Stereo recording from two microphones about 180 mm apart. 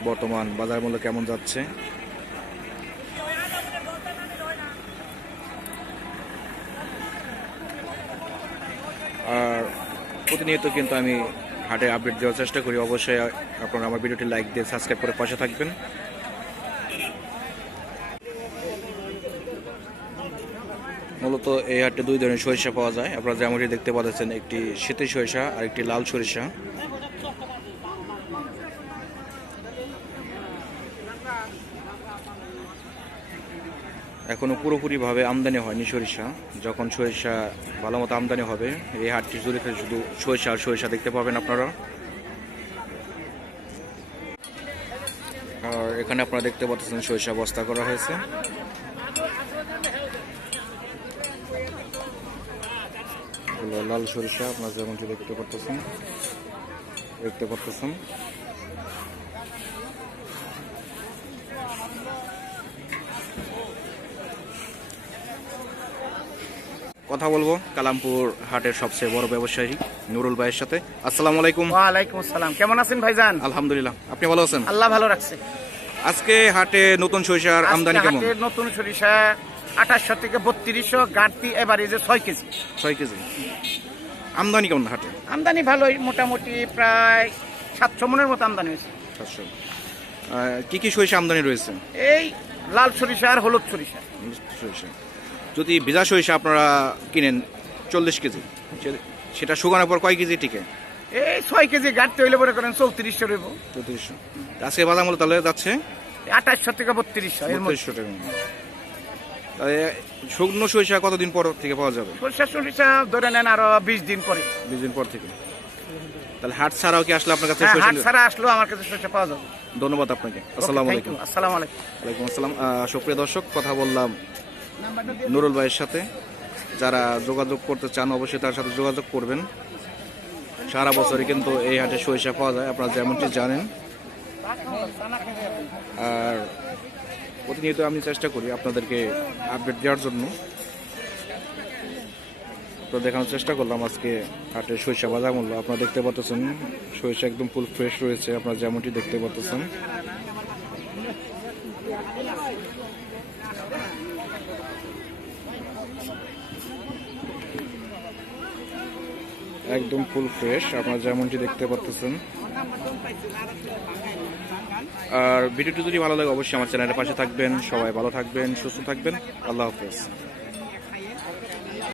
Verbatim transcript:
বর্তমান বাজার মূল্য কেমন যাচ্ছে? আর প্রতিনিয়ত কিন্তু আমি হাটে আপডেট দেওয়ার চেষ্টা করি। অবশ্যই আপনারা আমার ভিডিওটি লাইক দিয়ে সাবস্ক্রাইব করে পাশে থাকবেন। মূলত এই হাটে দুই ধরনের সরিষা পাওয়া যায়। আপনারা যেমনটি দেখতে পাচ্ছেন, একটি শীতের সরিষা আর একটি লাল সরিষা। এখনো পুরোপুরিভাবে আমদানি হয়নি সরিষা। যখন সরিষা ভালো মতো আমদানি হবে, এই হাটটি জুড়ে শুধু সরিষা আর সরিষা দেখতে পাবেন আপনারা। আর এখানে আপনারা দেখতে পাচ্ছেন সরিষা বস্তা করা হয়েছে। লাল সরিষা আপনারা যেমনটি দেখতে পাচ্ছেন দেখতে পাচ্ছেন কথা বলবো কালামপুর হাটের সবচেয়ে বড় ব্যবসায়ী নুরুল ভাইয়ের সাথে। আসসালামু আলাইকুম। ওয়া আলাইকুম আসসালাম। কেমন আছেন ভাইজান? আলহামদুলিল্লাহ, আপনি ভালো আছেন? আল্লাহ ভালো রাখছে। আজকে হাটে নতুন সরিষার আমদানি কেমন? নতুন সরিষা আঠাশশো থেকে বত্রিশশো, গাড়তি এভারেজে ছয় কেজি ছয় কেজি আমদানি কেমন হাটে? আমদানি ভালোই, মোটামুটি প্রায় সাতশো মনের মতো আমদানি হয়েছে। সাতশো। কি কি সরিষা আমদানি রয়েছে? এই লাল সরিষা আর হলুদ সরিষা। সরিষা যদি ভিজা সরিষা আপনারা কিনেন চল্লিশ কেজি, সেটা শুকানোর পর কয় কেজি টিকে? এই ছয় কেজি গাড়তে হইলে পরে করেন চৌত্রিশশো রইব। চৌত্রিশশো। আজকে বাজার মূল্য তাহলে যাচ্ছে আঠাশশো থেকে বত্রিশশো বত্রিশশো টাকা। শুকনো সরিষা কতদিন পর থেকে পাওয়া যাবে? সরিষা সরিষা ধরে নেন আরো বিশ দিন পরে। বিশ দিন পর থেকে। তাহলে হাট ছাড়াও কি আসলে আপনার কাছে? হাট ছাড়া আসলেও আমার কাছে সরিষা পাওয়া যাবে। ধন্যবাদ আপনাকে। আসসালামু আলাইকুম। আসসালামু আলাইকুম। ওয়ালাইকুম আসসালাম। সুপ্রিয় দর্শক, কথা বললাম নুরুল ভাইয়ের সাথে। যারা যোগাযোগ করতে চান অবশ্যই তার সাথে যোগাযোগ করবেন। সারা বছরই কিন্তু এই হাটে সরিষা পাওয়া যায়, আপনারা যেমনটি জানেন। আর প্রতিনিয়ত আমি চেষ্টা করি আপনাদেরকে আপডেট দেওয়ার জন্য। তো দেখানোর চেষ্টা করলাম আজকে হাটের সরিষা বাজার মূল্য। আপনারা দেখতে পাচ্ছেন সরিষা একদম ফুল ফ্রেশ রয়েছে, আপনারা যেমনটি দেখতে পাচ্ছেন। একদম ফুল ফ্রেশ, আপনারা যেমনটি দেখতে পাচ্ছেন। আর ভিডিওটি যদি ভালো লাগে অবশ্যই আমার চ্যানেলের পাশে থাকবেন। সবাই ভালো থাকবেন, সুস্থ থাকবেন। আল্লাহ হাফেজ।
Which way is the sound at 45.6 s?
Centre (ahead or behind).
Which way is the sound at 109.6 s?
10° right (ahead or behind).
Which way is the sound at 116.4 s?
5° right (ahead or behind).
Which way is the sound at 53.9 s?
20° right (ahead or behind).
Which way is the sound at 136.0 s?
5° right (ahead or behind).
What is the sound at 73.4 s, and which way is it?
A man's voice, 5° right (ahead or behind).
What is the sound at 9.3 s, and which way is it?
Vehicle, 5° right (ahead or behind).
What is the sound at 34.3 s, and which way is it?
A man's voice, 10° right (ahead or behind).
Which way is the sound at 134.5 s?
25° left (ahead or behind).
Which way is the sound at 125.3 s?
Centre (ahead or behind).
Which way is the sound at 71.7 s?
10° left (ahead or behind).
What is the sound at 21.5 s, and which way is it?
A man's voice, 5° right (ahead or behind).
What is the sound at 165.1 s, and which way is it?
A man's voice, 10° right (ahead or behind).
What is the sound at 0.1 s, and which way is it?
A man's voice, 5° right (ahead or behind).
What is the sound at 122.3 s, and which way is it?
Speech, 5° right (ahead or behind).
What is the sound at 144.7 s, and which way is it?
Speech, 15° right (ahead or behind).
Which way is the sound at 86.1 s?
Centre (ahead or behind).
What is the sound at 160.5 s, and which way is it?
A man's voice, 10° right (ahead or behind).